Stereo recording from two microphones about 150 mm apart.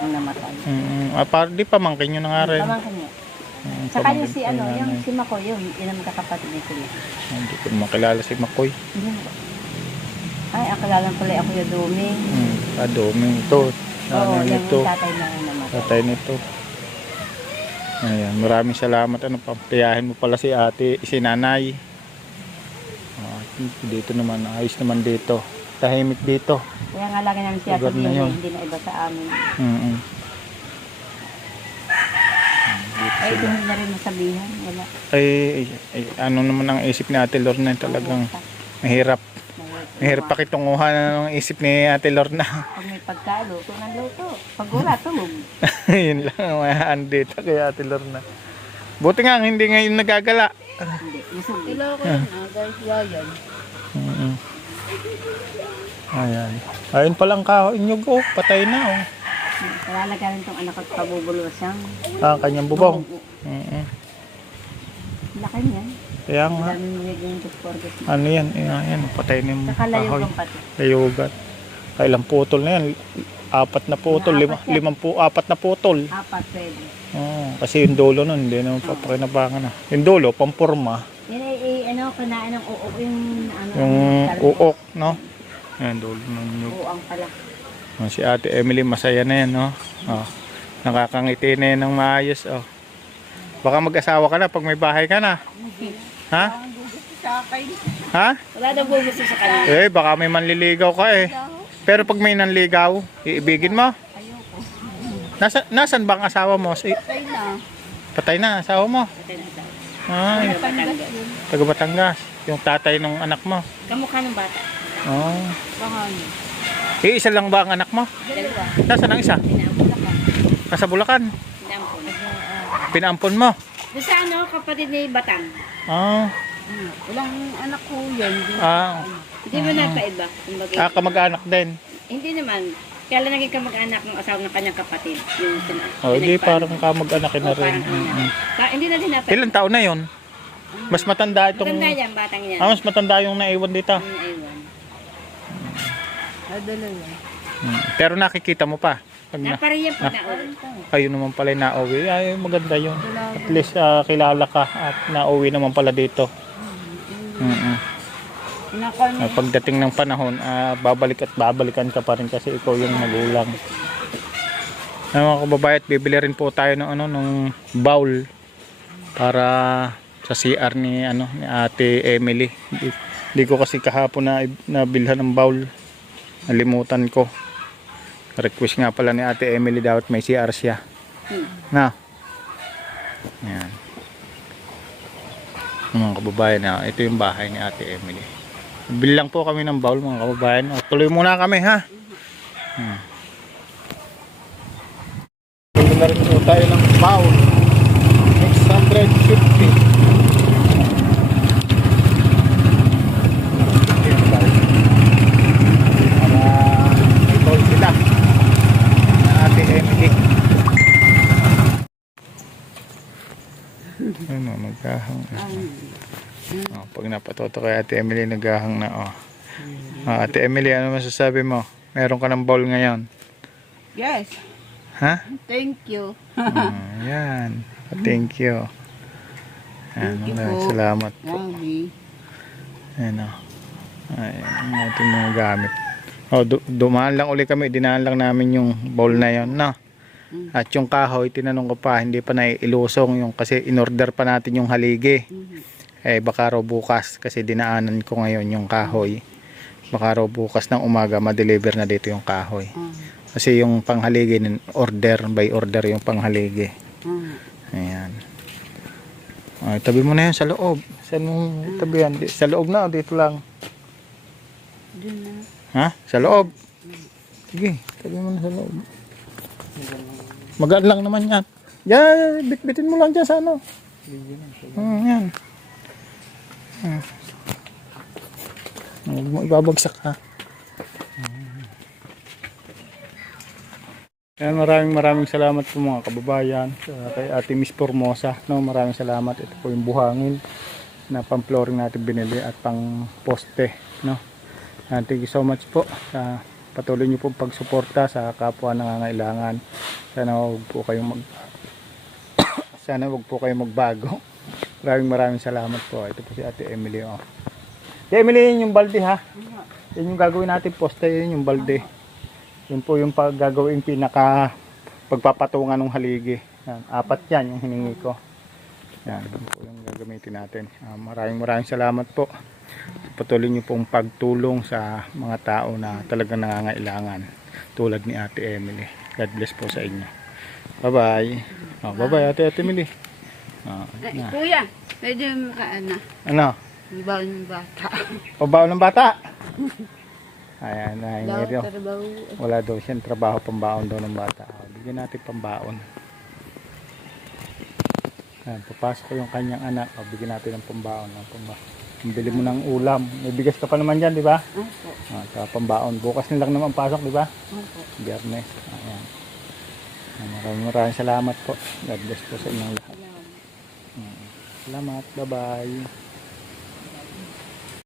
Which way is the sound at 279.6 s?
40° left (ahead or behind).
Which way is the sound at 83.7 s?
5° right (ahead or behind).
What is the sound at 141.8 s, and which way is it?
A woman's voice, 85° right.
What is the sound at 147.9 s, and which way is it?
A man's voice, 15° right (ahead or behind).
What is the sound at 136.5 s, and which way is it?
Speech, 25° right (ahead or behind).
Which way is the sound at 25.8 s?
20° right (ahead or behind).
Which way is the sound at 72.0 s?
20° right (ahead or behind).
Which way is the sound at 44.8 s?
10° right (ahead or behind).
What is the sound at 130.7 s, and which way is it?
Speech, 20° right (ahead or behind).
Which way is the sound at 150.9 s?
15° right (ahead or behind).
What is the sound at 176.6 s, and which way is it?
Speech, 25° right (ahead or behind).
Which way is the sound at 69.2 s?
15° left (ahead or behind).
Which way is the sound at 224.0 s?
35° right (ahead or behind).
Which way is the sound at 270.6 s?
30° left (ahead or behind).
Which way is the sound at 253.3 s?
15° right (ahead or behind).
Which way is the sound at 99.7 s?
15° right (ahead or behind).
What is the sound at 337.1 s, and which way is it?
A man's voice, 10° right (ahead or behind).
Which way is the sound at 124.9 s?
70° right (ahead or behind).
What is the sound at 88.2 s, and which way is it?
Speech, 15° right (ahead or behind).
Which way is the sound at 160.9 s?
20° right (ahead or behind).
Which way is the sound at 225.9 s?
25° right (ahead or behind).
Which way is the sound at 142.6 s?
35° right (ahead or behind).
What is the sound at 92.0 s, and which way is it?
Speech, 10° right (ahead or behind).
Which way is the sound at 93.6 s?
20° right (ahead or behind).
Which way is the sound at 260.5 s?
10° left (ahead or behind).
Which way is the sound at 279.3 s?
25° left (ahead or behind).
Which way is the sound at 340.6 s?
Centre (ahead or behind).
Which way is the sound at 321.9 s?
Centre (ahead or behind).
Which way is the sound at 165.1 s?
Centre (ahead or behind).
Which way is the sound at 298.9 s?
5° right (ahead or behind).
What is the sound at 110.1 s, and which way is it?
Speech, 20° right (ahead or behind).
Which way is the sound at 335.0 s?
50° right (ahead or behind).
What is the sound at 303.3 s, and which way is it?
Speech, 5° right (ahead or behind).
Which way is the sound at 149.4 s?
75° right (ahead or behind).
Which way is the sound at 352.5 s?
5° right (ahead or behind).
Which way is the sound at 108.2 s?
25° right (ahead or behind).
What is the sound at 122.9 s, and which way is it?
Speech, 15° right (ahead or behind).